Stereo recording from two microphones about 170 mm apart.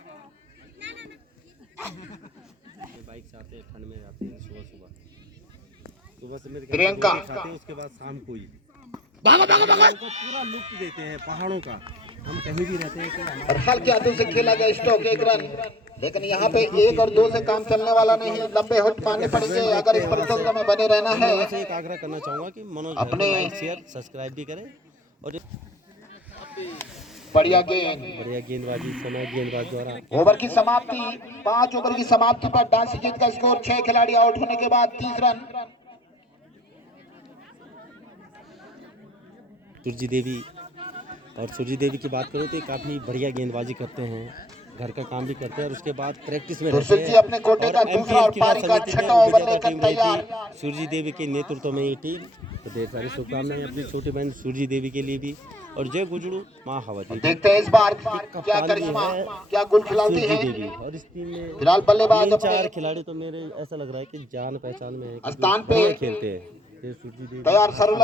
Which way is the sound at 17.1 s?
30° left (ahead or behind).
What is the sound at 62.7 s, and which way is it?
A man's voice, 45° right (ahead or behind).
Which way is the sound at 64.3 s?
55° right (ahead or behind).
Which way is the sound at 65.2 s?
10° left (ahead or behind).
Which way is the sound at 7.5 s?
90° right.